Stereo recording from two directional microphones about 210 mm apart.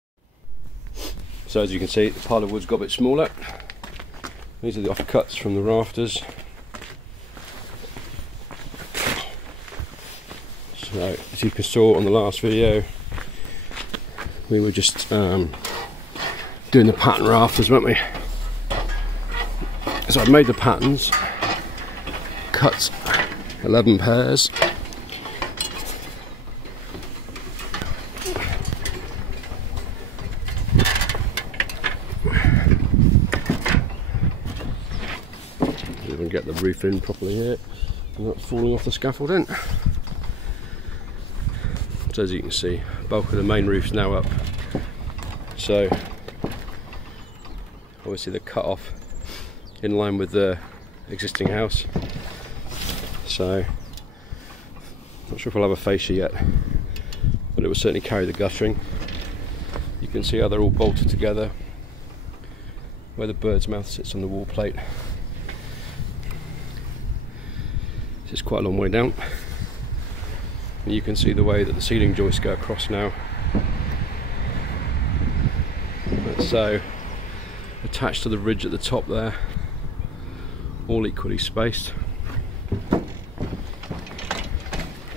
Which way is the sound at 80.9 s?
5° left (ahead or behind).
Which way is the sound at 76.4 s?
Centre (ahead or behind).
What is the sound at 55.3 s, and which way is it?
Speech, 5° left (ahead or behind).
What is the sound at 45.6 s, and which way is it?
Speech, 5° left (ahead or behind).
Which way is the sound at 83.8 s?
10° right (ahead or behind).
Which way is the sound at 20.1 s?
10° left (ahead or behind).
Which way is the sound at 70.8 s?
Centre (ahead or behind).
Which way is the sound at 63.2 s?
5° left (ahead or behind).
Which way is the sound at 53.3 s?
Centre (ahead or behind).